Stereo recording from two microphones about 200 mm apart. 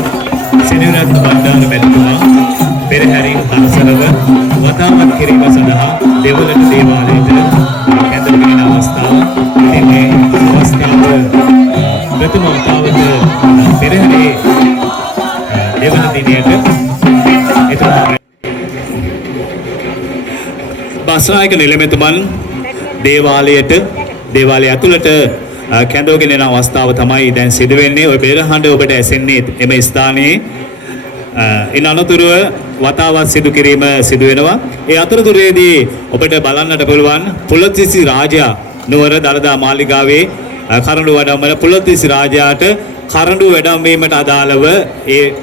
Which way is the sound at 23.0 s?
65° left (ahead or behind).